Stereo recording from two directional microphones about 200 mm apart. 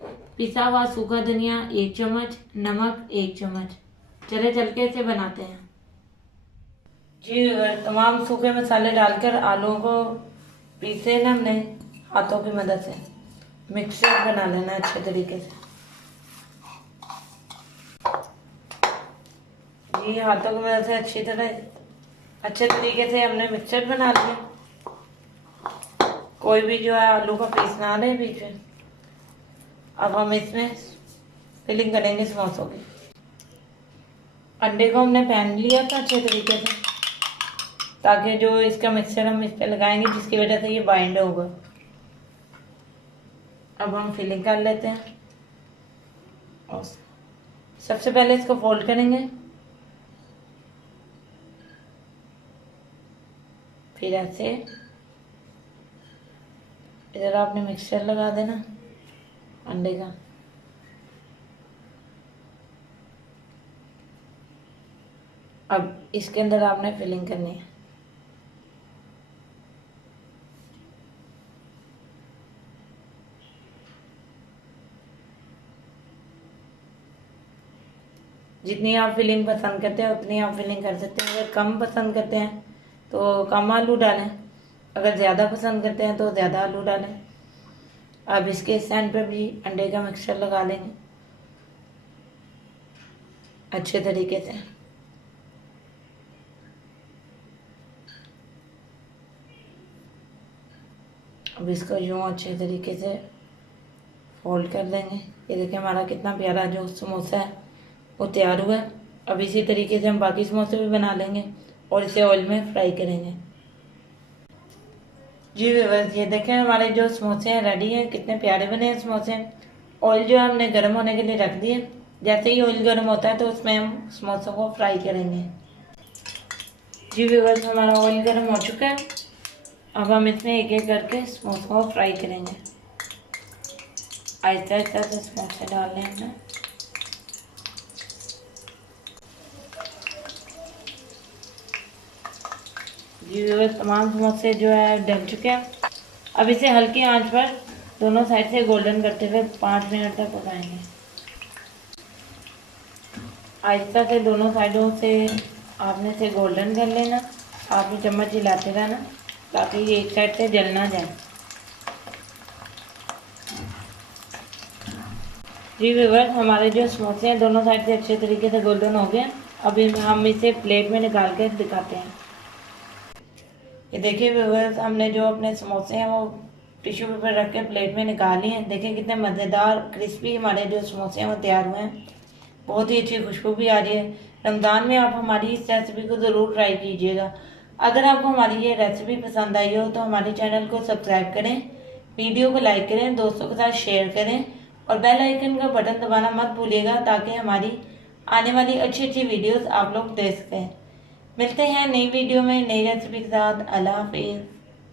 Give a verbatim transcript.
पिसा हुआ सूखा धनिया एक चम्मच, नमक एक चम्मच। चले चल के इसे बनाते हैं जी। तमाम सूखे मसाले डालकर आलू को पीसे ना हमने हाथों की मदद से मिक्सचर बना लेना अच्छे तरीके से जी। हाथों की मदद से अच्छी तरह अच्छे तरीके से हमने मिक्सचर बना लिया। कोई भी जो है आलू का पीस ना रहे बीच में। अब हम इसमें फिलिंग करेंगे समोसों की। अंडे को हमने पहन लिया था अच्छे तरीके से, ताकि जो इसका मिक्सचर हम इस पे लगाएंगे जिसकी वजह से ये बाइंड होगा। अब हम फिलिंग कर लेते हैं और सबसे पहले इसको फोल्ड करेंगे, फिर ऐसे इधर आपने मिक्सचर लगा देना अंडे का। अब इसके अंदर आपने फिलिंग करनी है। जितनी आप फिलिंग पसंद करते हैं उतनी आप फिलिंग कर सकते हैं। अगर कम पसंद करते हैं तो कम आलू डालें, अगर ज़्यादा पसंद करते हैं तो ज़्यादा आलू डालें। अब इसके स्टैंड पे भी अंडे का मिक्सचर लगा लेंगे अच्छे तरीके से। अब इसको यूँ अच्छे तरीके से फोल्ड कर देंगे। ये देखिए हमारा कितना प्यारा जो समोसा है वो तैयार हुआ है। अब इसी तरीके से हम बाकी समोसे भी बना लेंगे और इसे ऑयल में फ्राई करेंगे जी। व्यूअर्स ये देखें हमारे जो समोसे हैं रेडी हैं। कितने प्यारे बने हैं समोसे। ऑयल जो है हमने गर्म होने के लिए रख दिए। जैसे ही ऑयल गर्म होता है तो उसमें हम समोसों को फ्राई करेंगे जी। व्यूअर्स हमारा ऑयल गर्म हो चुका है। अब हम इसमें एक एक करके समोसों को फ्राई करेंगे। आहिस्ता आहिस्ता से समोसे डालने हमने। जी व्यूअर्स तमाम समोसे जो है डल चुके हैं। अब इसे हल्की आंच पर दोनों साइड से गोल्डन करते हुए पाँच मिनट तक पकाएंगे। आहिस्ता से दोनों साइडों से आपने से गोल्डन कर लेना। आपने चम्मच हिलाते रहना ताकि ये एक साइड से जल ना जाए जी। व्यूअर्स हमारे जो समोसे हैं दोनों साइड से अच्छे तरीके से गोल्डन हो गए। अभी हम इसे प्लेट में निकाल कर दिखाते हैं। ये देखिए व्यूअर्स हमने जो अपने समोसे हैं वो टिश्यू पेपर रख के प्लेट में निकाल लिए हैं। देखिए कितने मज़ेदार क्रिस्पी हमारे जो समोसे हैं वो तैयार हुए हैं। बहुत ही अच्छी खुशबू भी आ रही है। रमज़ान में आप हमारी इस रेसिपी को ज़रूर ट्राई कीजिएगा। अगर आपको हमारी ये रेसिपी पसंद आई हो तो हमारे चैनल को सब्सक्राइब करें, वीडियो को लाइक करें, दोस्तों के साथ शेयर करें और बेल आइकन का बटन दबाना मत भूलिएगा ताकि हमारी आने वाली अच्छी अच्छी वीडियोज़ आप लोग देख सकें। मिलते हैं नई वीडियो में नई रेसिपी के साथ। अल्लाह हाफिज़।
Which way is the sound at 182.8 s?
25° right (ahead or behind).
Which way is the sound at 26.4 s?
15° right (ahead or behind).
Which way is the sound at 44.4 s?
20° right (ahead or behind).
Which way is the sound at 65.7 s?
20° right (ahead or behind).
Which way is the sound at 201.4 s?
25° right (ahead or behind).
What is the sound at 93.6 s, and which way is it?
A woman's voice, 20° right (ahead or behind).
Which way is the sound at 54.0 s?
20° right (ahead or behind).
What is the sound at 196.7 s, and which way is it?
Speech, 25° right (ahead or behind).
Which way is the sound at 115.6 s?
20° right (ahead or behind).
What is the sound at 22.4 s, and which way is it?
A woman's voice, 15° right (ahead or behind).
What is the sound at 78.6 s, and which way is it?
Speech, 20° right (ahead or behind).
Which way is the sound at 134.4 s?
40° right (ahead or behind).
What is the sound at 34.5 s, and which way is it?
Speech, 20° right (ahead or behind).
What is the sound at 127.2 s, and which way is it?
Speech, 45° right (ahead or behind).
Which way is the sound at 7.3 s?
20° right (ahead or behind).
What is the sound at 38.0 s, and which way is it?
Speech, 25° right (ahead or behind).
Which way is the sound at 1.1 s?
20° left (ahead or behind).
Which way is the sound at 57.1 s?
20° right (ahead or behind).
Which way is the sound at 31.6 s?
20° right (ahead or behind).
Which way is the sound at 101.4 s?
20° right (ahead or behind).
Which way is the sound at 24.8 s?
15° right (ahead or behind).